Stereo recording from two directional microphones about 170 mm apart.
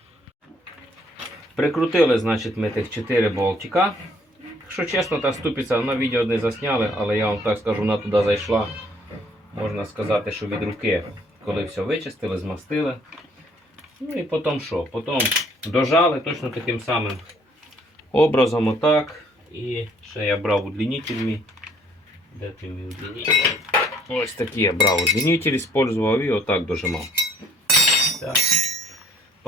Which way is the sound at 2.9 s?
15° right (ahead or behind).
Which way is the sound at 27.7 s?
Centre (ahead or behind).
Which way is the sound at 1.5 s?
Centre (ahead or behind).